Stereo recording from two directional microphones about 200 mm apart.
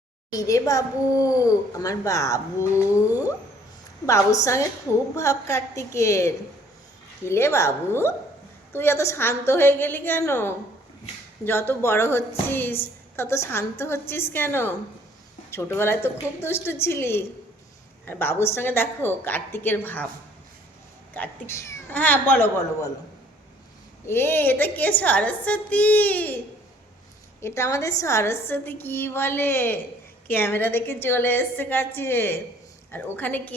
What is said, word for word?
রে বাবু, আমার বাবু, বাবুর সঙ্গে খুব ভাব কার্তিকের। কিলে বাবু, তুই এত শান্ত হয়ে গেলি কেন? যত বড় হচ্ছিস তত শান্ত হচ্ছিস কেন? ছোটবেলায় তো খুব দুষ্ট ছিলি। আর বাবুর সঙ্গে দেখো কার্তিকের ভাব। কার্তিক, হ্যাঁ বলো বলো বলো। এ এটা কে? সরস্বতী। এটা আমাদের সরস্বতী। কি বলে? ক্যামেরা দেখে চলে এসছে কাছে। আর ওখানে কি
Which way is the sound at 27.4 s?
15° left (ahead or behind).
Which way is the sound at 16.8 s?
10° left (ahead or behind).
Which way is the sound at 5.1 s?
15° left (ahead or behind).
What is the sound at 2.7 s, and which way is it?
Gargling, 10° right (ahead or behind).